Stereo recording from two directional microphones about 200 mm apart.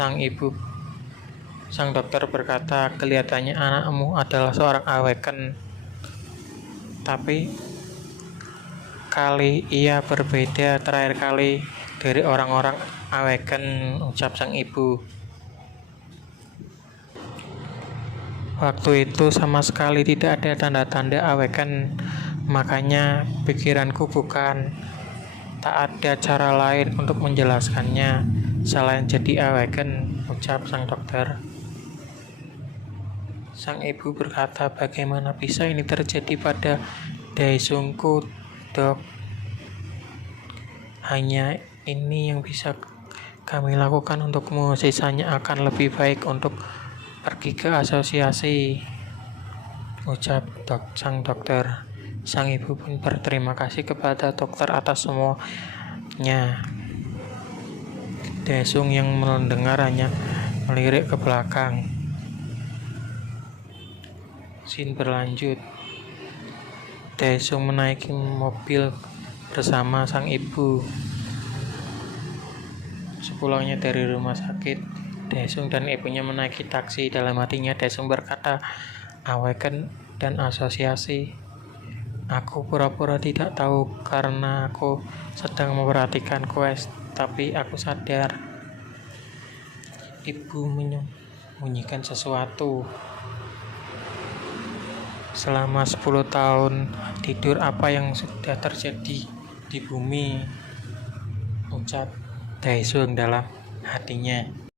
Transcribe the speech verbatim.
Sang ibu, sang dokter berkata, kelihatannya anakmu adalah seorang awaken, tapi kali ia berbeda terakhir kali dari orang-orang awaken, ucap sang ibu. Waktu itu sama sekali tidak ada tanda-tanda awaken, makanya pikiranku bukan tak ada cara lain untuk menjelaskannya selain jadi awaken, ucap sang dokter. Sang ibu berkata, bagaimana bisa ini terjadi pada Daesungku, dok? Hanya ini yang bisa kami lakukan untukmu, sisanya akan lebih baik untuk pergi ke asosiasi, ucap dok, sang dokter. Sang ibu pun berterima kasih kepada dokter atas semuanya. Daesung yang mendengar hanya melirik ke belakang. Scene berlanjut. Daesung menaiki mobil bersama sang ibu. Sepulangnya dari rumah sakit, Daesung dan ibunya menaiki taksi. Dalam hatinya Daesung berkata, awaken dan asosiasi. Aku pura-pura tidak tahu karena aku sedang memperhatikan quest, tapi aku sadar ibu menyembunyikan sesuatu. Selama sepuluh tahun tidur, apa yang sudah terjadi di bumi, ucap Daesung dalam hatinya.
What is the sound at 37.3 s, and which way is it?
Speech, 60° left (ahead or behind).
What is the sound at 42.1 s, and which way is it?
Speech, 55° left (ahead or behind).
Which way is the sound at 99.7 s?
25° left (ahead or behind).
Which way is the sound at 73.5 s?
45° left (ahead or behind).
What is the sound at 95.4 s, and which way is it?
Speech, 50° left (ahead or behind).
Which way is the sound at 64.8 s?
50° left (ahead or behind).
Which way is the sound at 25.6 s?
55° left (ahead or behind).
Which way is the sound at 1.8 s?
45° left (ahead or behind).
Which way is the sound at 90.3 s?
35° left (ahead or behind).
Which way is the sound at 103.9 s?
40° left (ahead or behind).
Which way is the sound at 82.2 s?
50° left (ahead or behind).